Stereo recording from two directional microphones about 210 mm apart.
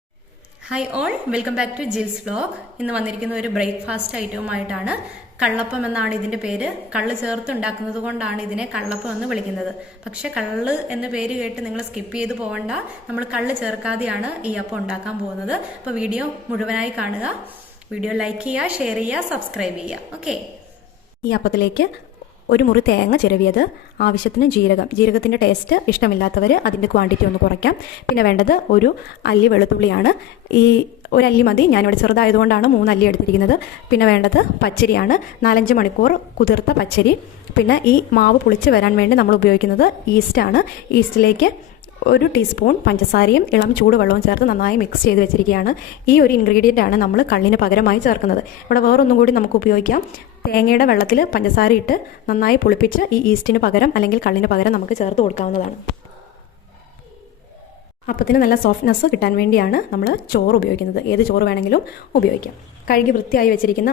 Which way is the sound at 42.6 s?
50° left (ahead or behind).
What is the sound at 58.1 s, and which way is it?
A woman's voice, 40° left (ahead or behind).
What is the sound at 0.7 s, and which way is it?
A woman's voice, 5° right (ahead or behind).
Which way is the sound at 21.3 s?
45° left (ahead or behind).